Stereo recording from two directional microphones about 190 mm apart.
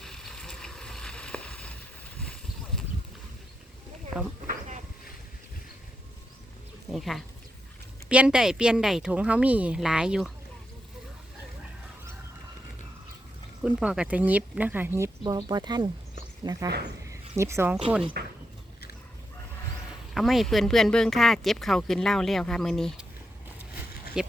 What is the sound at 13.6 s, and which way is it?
Speech, 5° right (ahead or behind).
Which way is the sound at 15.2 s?
20° right (ahead or behind).